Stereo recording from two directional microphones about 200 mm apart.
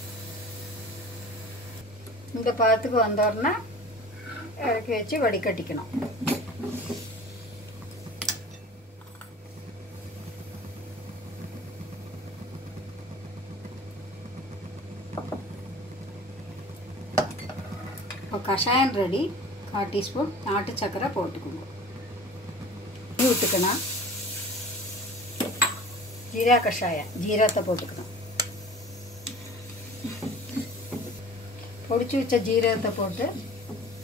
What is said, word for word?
இந்த பாத்துக்கு வந்தோம்னா இறக்கி வச்சு வடிகட்டிக்கணும். இப்போ கஷாயம் ரெடி. கால் டீஸ்பூன் நாட்டு சக்கரை போட்டுக்கோங்க. ஊற்றுக்கணும். ஜீரா கஷாயம் ஜீரகத்தை போட்டுக்கணும். பொடிச்சு வச்ச ஜீரகத்தை போட்டு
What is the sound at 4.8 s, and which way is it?
Speech, 45° left (ahead or behind).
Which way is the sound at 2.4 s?
45° left (ahead or behind).